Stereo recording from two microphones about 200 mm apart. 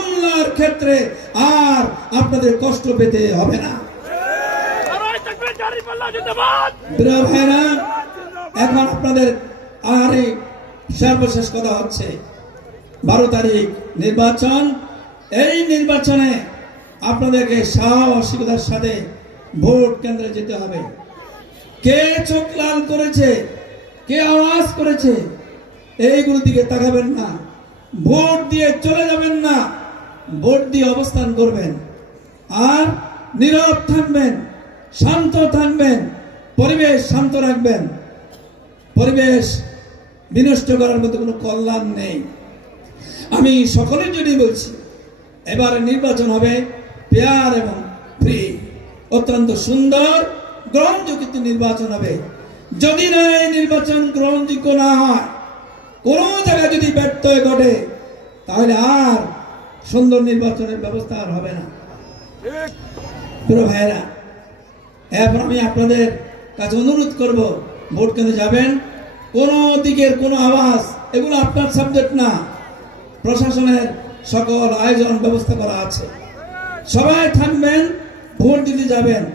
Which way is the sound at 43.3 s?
55° right (ahead or behind).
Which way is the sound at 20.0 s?
55° right (ahead or behind).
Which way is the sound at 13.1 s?
55° right (ahead or behind).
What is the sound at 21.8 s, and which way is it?
A man's voice, 55° right (ahead or behind).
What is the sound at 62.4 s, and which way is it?
Speech, centre (ahead or behind).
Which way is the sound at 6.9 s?
55° right (ahead or behind).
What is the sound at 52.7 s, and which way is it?
A man's voice, 55° right (ahead or behind).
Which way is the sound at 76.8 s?
55° right (ahead or behind).